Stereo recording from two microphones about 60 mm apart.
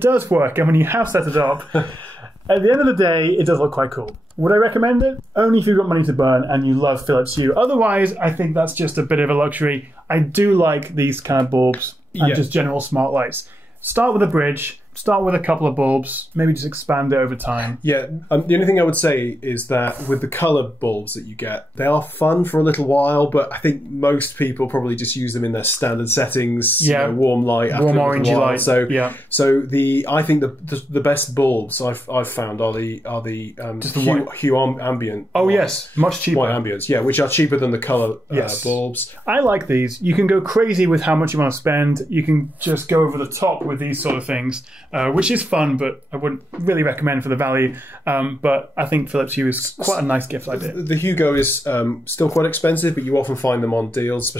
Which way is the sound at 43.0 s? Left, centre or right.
Right.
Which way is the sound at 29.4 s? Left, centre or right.
Left.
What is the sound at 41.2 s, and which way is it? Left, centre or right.
Speech, right.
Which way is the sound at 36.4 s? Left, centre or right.
Left.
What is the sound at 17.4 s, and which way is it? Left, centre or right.
Speech, right.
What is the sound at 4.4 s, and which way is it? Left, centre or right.
Speech, right.